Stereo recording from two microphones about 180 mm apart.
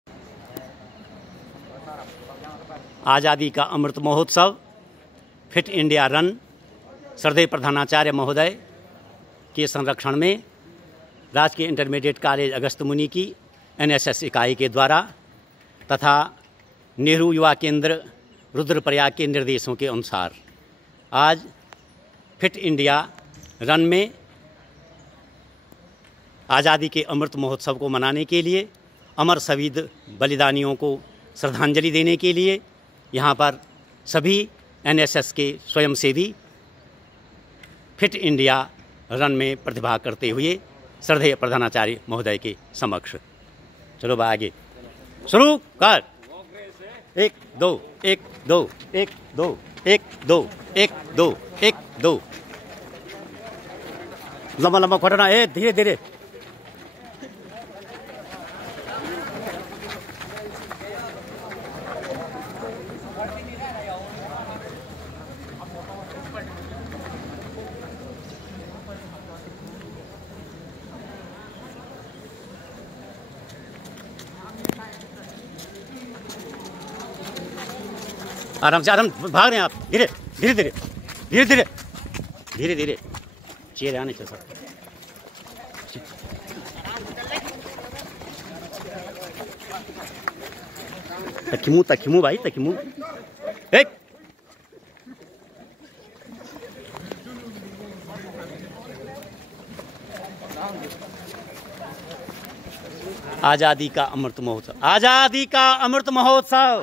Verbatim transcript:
आज़ादी का Amrit Mahotsav, fit India run श्रद्धेय प्रधानाचार्य महोदय के संरक्षण में राजकीय इंटरमीडिएट कॉलेज अगस्त्यमुनि की एनएसएस इकाई के द्वारा तथा नेहरू युवा केंद्र रुद्रप्रयाग के निर्देशों के अनुसार आज फिट इंडिया रन में आज़ादी के अमृत महोत्सव को मनाने के लिए, अमर शहीद बलिदानियों को श्रद्धांजलि देने के लिए यहाँ पर सभी एनएसएस के स्वयंसेवी फिट इंडिया रन में प्रतिभाग करते हुए श्रद्धेय प्रधानाचार्य महोदय के समक्ष। चलो बा आगे शुरू कर। एक दो एक दो एक दो एक दो एक दो एक दो लंबा लंबा खोटना ए धीरे धीरे। आराम से, आराम भाग रहे हैं आप, धीरे धीरे धीरे धीरे धीरे धीरे धीरे चेहरे आने चाहिए सब। तकिमू तकिमू भाई तकिमू। एक आज़ादी का अमृत महोत्सव, आज़ादी का अमृत महोत्सव।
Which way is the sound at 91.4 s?
15° left (ahead or behind).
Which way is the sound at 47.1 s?
10° left (ahead or behind).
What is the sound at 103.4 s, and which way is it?
A man's voice, 5° left (ahead or behind).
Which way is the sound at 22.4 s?
5° left (ahead or behind).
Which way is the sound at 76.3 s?
20° left (ahead or behind).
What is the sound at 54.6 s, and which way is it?
A man's voice, 15° left (ahead or behind).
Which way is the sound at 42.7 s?
5° left (ahead or behind).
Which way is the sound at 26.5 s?
Centre (ahead or behind).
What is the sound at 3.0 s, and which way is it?
A man's voice, 5° left (ahead or behind).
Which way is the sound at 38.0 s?
5° left (ahead or behind).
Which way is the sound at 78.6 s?
Centre (ahead or behind).